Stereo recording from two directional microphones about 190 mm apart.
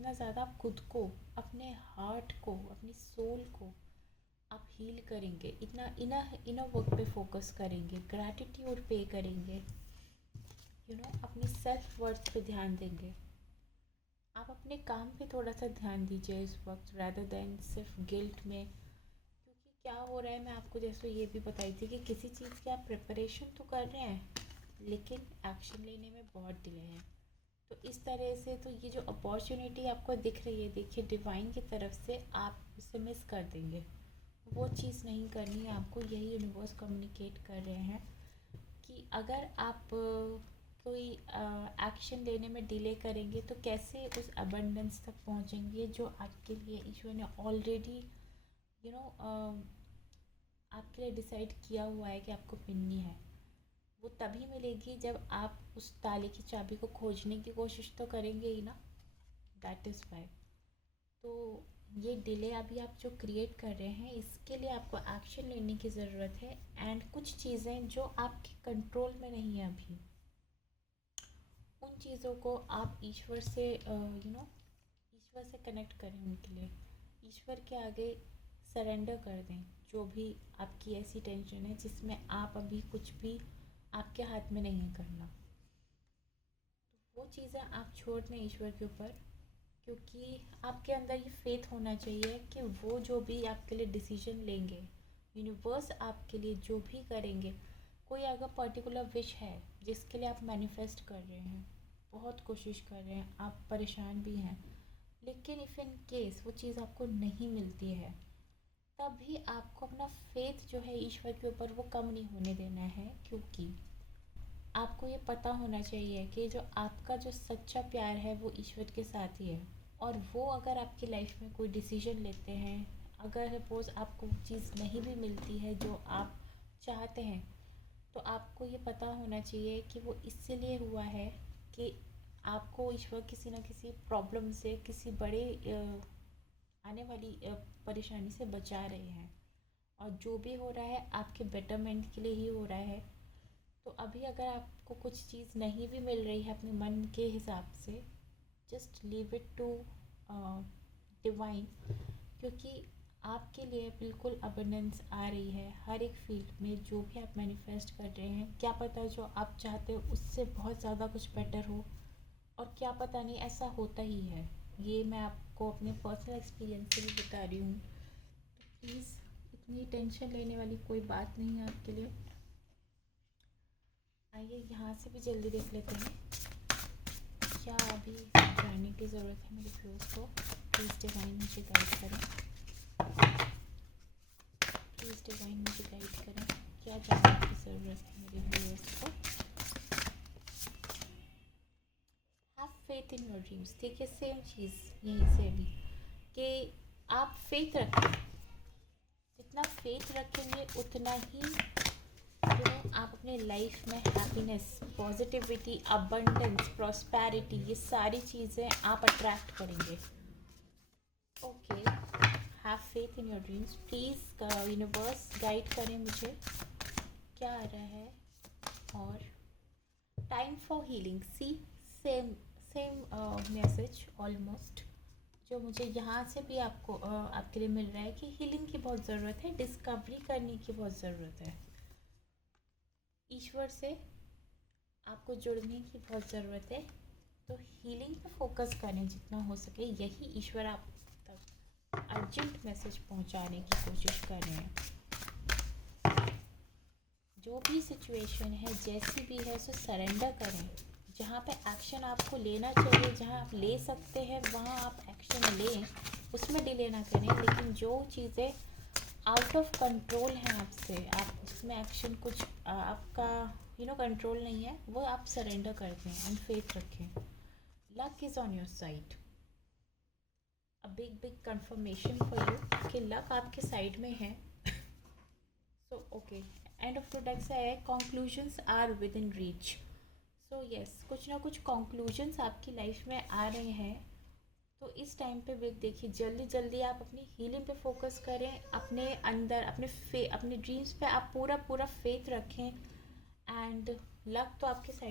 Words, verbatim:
जितना ज़्यादा आप खुद को, अपने हार्ट को, अपनी सोल को आप हील करेंगे, इतना इनर इनर वर्क पे फोकस करेंगे, ग्रैटिट्यूड पे करेंगे, यू नो अपनी सेल्फ वर्थ पे ध्यान देंगे। आप अपने काम पे थोड़ा सा ध्यान दीजिए इस वक्त, रैदर देन सिर्फ गिल्ट में। क्योंकि क्या हो रहा है, मैं आपको जैसे ये भी बताई थी कि किसी चीज़ की आप प्रिपरेशन तो कर रहे हैं लेकिन एक्शन लेने में बहुत डिले है। तो इस तरह से तो ये जो अपॉर्चुनिटी आपको दिख रही है, देखिए डिवाइन की तरफ से, आप उसे मिस कर देंगे। वो चीज़ नहीं करनी है आपको, यही यूनिवर्स कम्युनिकेट कर रहे हैं कि अगर आप कोई एक्शन लेने में डिले करेंगे तो कैसे उस अबंडेंस तक पहुंचेंगे जो आपके लिए ईश्वर ने ऑलरेडी यू नो आपके लिए डिसाइड किया हुआ है कि आपको मिलनी है। वो तभी मिलेगी जब आप उस ताले की चाबी को खोजने की कोशिश तो करेंगे ही ना, दैट इज़ वाई। तो ये डिले अभी आप जो क्रिएट कर रहे हैं, इसके लिए आपको एक्शन लेने की ज़रूरत है। एंड कुछ चीज़ें जो आपके कंट्रोल में नहीं है अभी, उन चीज़ों को आप ईश्वर से यू नो ईश्वर से कनेक्ट करें, उनके लिए ईश्वर के आगे सरेंडर कर दें। जो भी आपकी ऐसी टेंशन है जिसमें आप अभी कुछ भी आपके हाथ में नहीं है करना, तो वो चीज़ें आप छोड़ दें ईश्वर के ऊपर। क्योंकि आपके अंदर ये फेथ होना चाहिए कि वो जो भी आपके लिए डिसीजन लेंगे, यूनिवर्स आपके लिए जो भी करेंगे, कोई अगर पर्टिकुलर विश है जिसके लिए आप मैनिफेस्ट कर रहे हैं, बहुत कोशिश कर रहे हैं, आप परेशान भी हैं, लेकिन इफ़ इन केस वो चीज़ आपको नहीं मिलती है, तब भी आपको अपना फेथ जो है ईश्वर के ऊपर वो कम नहीं होने देना है। क्योंकि आपको ये पता होना चाहिए कि जो आपका जो सच्चा प्यार है वो ईश्वर के साथ ही है। और वो अगर आपकी लाइफ में कोई डिसीजन लेते हैं, अगर सपोज आपको चीज़ नहीं भी मिलती है जो आप चाहते हैं, तो आपको ये पता होना चाहिए कि वो इसलिए हुआ है कि आपको ईश्वर किसी न किसी प्रॉब्लम से, किसी बड़े आने वाली परेशानी से बचा रहे हैं। और जो भी हो रहा है आपके बेटरमेंट के लिए ही हो रहा है। तो अभी अगर आपको कुछ चीज़ नहीं भी मिल रही है अपने मन के हिसाब से, just leave it to divine, क्योंकि आपके लिए बिल्कुल अबंडेंस आ रही है हर एक फील्ड में। जो भी आप मैनिफेस्ट कर रहे हैं, क्या पता जो आप चाहते हो उससे बहुत ज़्यादा कुछ बेटर हो, और क्या पता नहीं ऐसा होता ही है। ये मैं आपको अपने पर्सनल एक्सपीरियंस से भी बता रही हूँ। तो प्लीज़ इतनी टेंशन लेने वाली कोई बात नहीं है आपके लिए। आइए यहाँ से भी जल्दी देख लेते हैं क्या अभी जानने की ज़रूरत है मेरे व्यूअर्स को। प्लीज़ डिवाइन मुझे गाइड करें, प्लीज़ डिवाइन मुझे गाइड करें, क्या जानने की ज़रूरत है मेरे व्यूअर्स को। Have faith in your dreams. देखिए सेम चीज़ यहीं से भी कि आप फेथ रखें, जितना फेथ रखेंगे उतना ही जो आप अपने लाइफ में हैप्पीनेस, पॉजिटिविटी, अबंडेंस, प्रॉस्पेरिटी, ये सारी चीज़ें आप अट्रैक्ट करेंगे। Okay, have faith in your dreams. Please universe guide करें मुझे क्या आ रहा है। और time for healing. C same same message almost जो मुझे यहाँ से भी आपको uh, आपके लिए मिल रहा है कि हीलिंग की बहुत ज़रूरत है, डिस्कवरी करने की बहुत ज़रूरत है, ईश्वर से आपको जुड़ने की बहुत ज़रूरत है। तो हीलिंग पे फोकस करें जितना हो सके। यही ईश्वर आप तक अर्जेंट मैसेज पहुंचाने की कोशिश कर रहे हैं। जो भी सिचुएशन है, जैसी भी है, उसे सरेंडर करें। जहाँ पे एक्शन आपको लेना चाहिए, जहाँ आप ले सकते हैं, वहाँ आप एक्शन लें, उसमें डिले ना करें। लेकिन जो चीज़ें आउट ऑफ कंट्रोल हैं आपसे, आप जिसमें एक्शन कुछ आपका यू नो कंट्रोल नहीं है, वो आप सरेंडर करते हैं एंड फेथ रखें। Luck is on your side. A big big confirmation for you कि लक आपके साइड में है। So okay, end of the deck से है conclusions are with in reach. So yes, कुछ ना कुछ कंक्लूजन्स आपकी लाइफ में आ रहे हैं। तो इस टाइम पे भी देखिए जल्दी जल्दी आप अपनी हीलिंग पे फोकस करें, अपने अंदर अपने फे अपने ड्रीम्स पे आप पूरा पूरा फेथ रखें एंड लक तो आपके साइड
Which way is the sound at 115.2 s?
30° right (ahead or behind).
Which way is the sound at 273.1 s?
40° right (ahead or behind).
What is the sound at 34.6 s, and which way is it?
A woman's voice, 30° right (ahead or behind).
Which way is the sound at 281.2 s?
40° right (ahead or behind).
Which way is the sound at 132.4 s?
35° right (ahead or behind).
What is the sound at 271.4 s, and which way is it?
Speech, 35° right (ahead or behind).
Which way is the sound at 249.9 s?
35° right (ahead or behind).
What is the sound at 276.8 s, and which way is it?
A woman's voice, 40° right (ahead or behind).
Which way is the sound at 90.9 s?
40° right (ahead or behind).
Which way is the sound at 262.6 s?
35° right (ahead or behind).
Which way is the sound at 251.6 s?
35° right (ahead or behind).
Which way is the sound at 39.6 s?
30° right (ahead or behind).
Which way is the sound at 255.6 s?
Centre (ahead or behind).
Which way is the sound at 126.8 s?
35° right (ahead or behind).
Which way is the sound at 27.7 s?
35° right (ahead or behind).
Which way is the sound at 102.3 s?
30° right (ahead or behind).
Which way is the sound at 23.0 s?
35° right (ahead or behind).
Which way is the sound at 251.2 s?
35° right (ahead or behind).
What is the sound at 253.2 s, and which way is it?
Speech, 35° right (ahead or behind).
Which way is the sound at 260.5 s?
Centre (ahead or behind).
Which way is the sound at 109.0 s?
30° right (ahead or behind).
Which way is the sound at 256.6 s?
35° right (ahead or behind).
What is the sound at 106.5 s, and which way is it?
A woman's voice, 20° right (ahead or behind).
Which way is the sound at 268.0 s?
35° right (ahead or behind).